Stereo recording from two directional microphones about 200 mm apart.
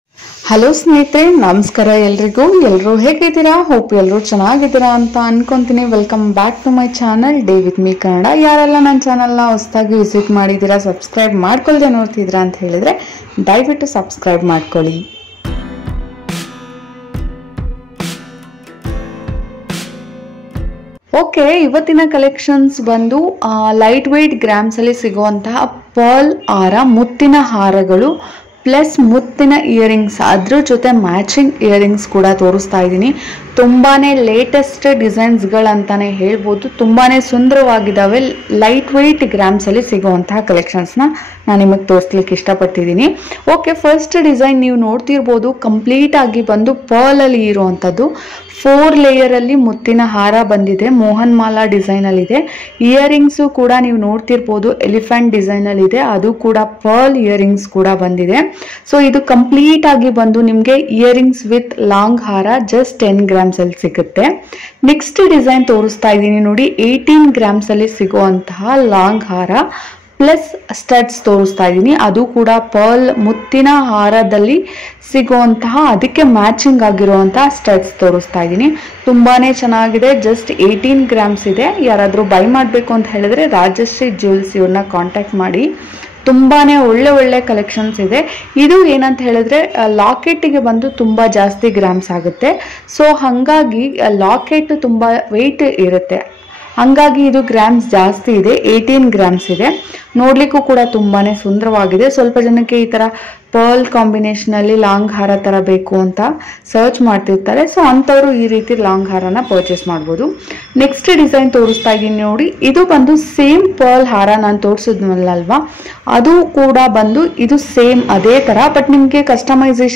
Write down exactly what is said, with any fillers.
Hello ಸ್ನೇಹಿತರೆ, ನಮಸ್ಕಾರ ಎಲ್ರಿಗೂ. ಎಲ್ಲರೂ ಹೇಗಿದ್ದೀರಾ? ಹೋಪ್ ಎಲ್ಲರೂ ಚೆನ್ನಾಗಿದ್ದೀರಾ ಅಂತ ಅನ್ಕೊಂತೀನಿ. Welcome back to my channel day with me Kannada. ಯಾರೆಲ್ಲ ನನ್ನ ಚಾನಲ್ನ ಹೊಸದಾಗಿ ವಿಸಿಟ್ ಮಾಡಿದ್ದೀರಾ, ಸಬ್ಸ್ಕ್ರೈಬ್ ಮಾಡ್ಕೊಳ್ದೆ ನೋಡ್ತಿದ್ದೀರಾ ಅಂತ ಹೇಳಿದ್ರೆ ದಯವಿಟ್ಟು ಸಬ್ಸ್ಕ್ರೈಬ್ ಮಾಡ್ಕೊಳ್ಳಿ. ಓಕೆ, ಇವತ್ತಿನ ಕಲೆಕ್ಷನ್ಸ್ ಬಂದು ಲೈಟ್ ವೆಯ್ಟ್ ಗ್ರಾಮ್ಸ್ ಅಲ್ಲಿ ಸಿಗುವಂತಹ ಪರ್ಲ್ ಹಾರ, ಮುತ್ತಿನ ಹಾರಗಳು ಪ್ಲಸ್ ಮುತ್ತಿನ ಇಯರಿಂಗ್ಸ್, ಅದ್ರ ಜೊತೆ ಮ್ಯಾಚಿಂಗ್ ಇಯರಿಂಗ್ಸ್ ಕೂಡ ತೋರಿಸ್ತಾ ಇದ್ದೀನಿ. ತುಂಬಾ ಲೇಟೆಸ್ಟ್ ಡಿಸೈನ್ಸ್ಗಳಂತಾನೆ ಹೇಳ್ಬೋದು. ತುಂಬಾ ಸುಂದರವಾಗಿದ್ದಾವೆ. ಲೈಟ್ ವೆಯ್ಟ್ ಗ್ರಾಮ್ಸಲ್ಲಿ ಸಿಗುವಂತಹ ಕಲೆಕ್ಷನ್ಸ್ನ ನಾನು ನಿಮಗೆ ತೋರಿಸ್ಲಿಕ್ಕೆ ಇಷ್ಟಪಟ್ಟಿದ್ದೀನಿ. ಓಕೆ, ಫಸ್ಟ್ ಡಿಸೈನ್ ನೀವು ನೋಡ್ತಿರ್ಬೋದು, ಕಂಪ್ಲೀಟ್ ಆಗಿ ಬಂದು ಪರ್ಲಲ್ಲಿ ಇರುವಂಥದ್ದು. ಫೋರ್ ಲೇಯರಲ್ಲಿ ಮುತ್ತಿನ ಹಾರ ಬಂದಿದೆ, ಮೋಹನ್ ಮಾಲಾ ಡಿಸೈನಲ್ಲಿದೆ. ಇಯರಿಂಗ್ಸು ಕೂಡ ನೀವು ನೋಡ್ತಿರ್ಬೋದು, ಎಲಿಫೆಂಟ್ ಡಿಸೈನಲ್ಲಿದೆ, ಅದು ಕೂಡ ಪರ್ಲ್ ಇಯರಿಂಗ್ಸ್ ಕೂಡ ಬಂದಿದೆ. ಸೊ ಇದು ಕಂಪ್ಲೀಟ್ ಆಗಿ ಬಂದು ನಿಮಗೆ ಇಯರಿಂಗ್ಸ್ ವಿತ್ ಲಾಂಗ್ ಹಾರ ಜಸ್ಟ್ ಟೆನ್ ಗ್ರಾಮ್ಸ್ ಅಲ್ಲಿ ಸಿಗುತ್ತೆ. ನೆಕ್ಸ್ಟ್ ಡಿಸೈನ್ ತೋರಿಸ್ತಾ ಇದ್ದೀನಿ ನೋಡಿ, ಏಯ್ಟೀನ್ ಗ್ರಾಮ್ಸ್ ಅಲ್ಲಿ ಸಿಗುವಂತಹ ಲಾಂಗ್ ಹಾರ ಪ್ಲಸ್ ಸ್ಟಡ್ಸ್ ತೋರಿಸ್ತಾ ಇದ್ದೀನಿ. ಅದು ಕೂಡ ಪರ್ಲ್ ಮುತ್ತಿನ ಹಾರದಲ್ಲಿ ಸಿಗುವಂತಹ, ಅದಕ್ಕೆ ಮ್ಯಾಚಿಂಗ್ ಆಗಿರುವಂತಹ ಸ್ಟಡ್ಸ್ ತೋರಿಸ್ತಾ ಇದ್ದೀನಿ. ತುಂಬಾನೇ ಚೆನ್ನಾಗಿದೆ. ಜಸ್ಟ್ ಏಯ್ಟೀನ್ ಗ್ರಾಮ್ಸ್ ಇದೆ. ಯಾರಾದರೂ ಬೈ ಮಾಡಬೇಕು ಅಂತ ಹೇಳಿದ್ರೆ ರಾಜಶ್ರೀ ಜ್ಯುವೆಲ್ಸ್ ಇವ್ರನ್ನ ಕಾಂಟ್ಯಾಕ್ಟ್ ಮಾಡಿ. ತುಂಬಾನೇ ಒಳ್ಳೆ ಒಳ್ಳೆ ಕಲೆಕ್ಷನ್ಸ್ ಇದೆ. ಇದು ಏನಂತ ಹೇಳಿದ್ರೆ ಲಾಕೆಟ್ಗೆ ಬಂದು ತುಂಬಾ ಜಾಸ್ತಿ ಗ್ರಾಮ್ಸ್ ಆಗುತ್ತೆ. ಸೊ ಹಾಗಾಗಿ ಲಾಕೆಟ್ ತುಂಬಾ ವೆಯ್ಟ್ ಇರುತ್ತೆ, ಹಂಗಾಗಿ ಇದು ಗ್ರಾಮ್ಸ್ ಜಾಸ್ತಿ ಇದೆ. ಏಯ್ಟೀನ್ ಗ್ರಾಮ್ಸ್ ಇದೆ. ನೋಡ್ಲಿಕ್ಕೂ ಕೂಡ ತುಂಬಾನೇ ಸುಂದರವಾಗಿದೆ. ಸ್ವಲ್ಪ ಜನಕ್ಕೆ ಈ ತರ ಪರ್ಲ್ ಕಾಂಬಿನೇಷನ್ ಅಲ್ಲಿ ಲಾಂಗ್ ಹಾರ ತರ ಬೇಕು ಅಂತ ಸರ್ಚ್ ಮಾಡ್ತಿರ್ತಾರೆ. ಸೊ ಅಂತವರು ಈ ರೀತಿ ಲಾಂಗ್ ಹಾರನ ಪರ್ಚೇಸ್ ಮಾಡ್ಬೋದು. ನೆಕ್ಸ್ಟ್ ಡಿಸೈನ್ ತೋರಿಸ್ತಾ ಇದ್ದೀನಿ ನೋಡಿ, ಇದು ಬಂದು ಸೇಮ್ ಪರ್ಲ್ ಹಾರ ನಾನು ತೋರಿಸಿದ್ನಲ್ವಾ, ಅದು ಕೂಡ ಬಂದು ಇದು ಸೇಮ್ ಅದೇ ತರ, ಬಟ್ ನಿಮ್ಗೆ ಕಸ್ಟಮೈಸೇಷನ್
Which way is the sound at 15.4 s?
Centre (ahead or behind).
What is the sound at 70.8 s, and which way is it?
A woman's voice, centre (ahead or behind).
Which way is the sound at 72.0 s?
Centre (ahead or behind).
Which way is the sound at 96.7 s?
5° left (ahead or behind).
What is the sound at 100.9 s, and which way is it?
A woman's voice, 5° left (ahead or behind).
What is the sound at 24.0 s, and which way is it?
A woman's voice, centre (ahead or behind).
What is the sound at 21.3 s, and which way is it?
A woman's voice, 5° left (ahead or behind).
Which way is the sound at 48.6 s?
Centre (ahead or behind).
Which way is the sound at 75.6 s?
Centre (ahead or behind).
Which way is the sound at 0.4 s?
20° left (ahead or behind).